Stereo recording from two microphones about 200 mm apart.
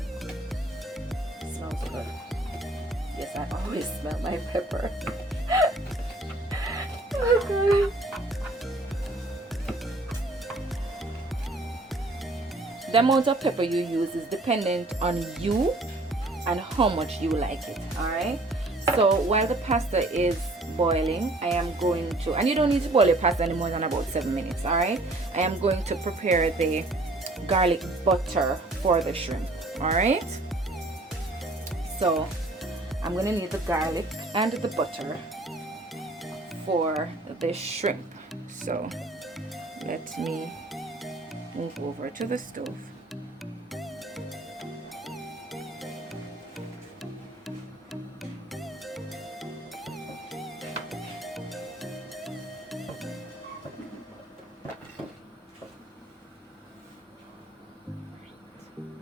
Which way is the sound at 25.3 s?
35° right (ahead or behind).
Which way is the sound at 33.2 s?
15° right (ahead or behind).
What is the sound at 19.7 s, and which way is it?
Speech, 35° right (ahead or behind).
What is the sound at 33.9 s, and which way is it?
Speech, 30° right (ahead or behind).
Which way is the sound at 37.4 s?
30° right (ahead or behind).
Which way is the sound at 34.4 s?
Centre (ahead or behind).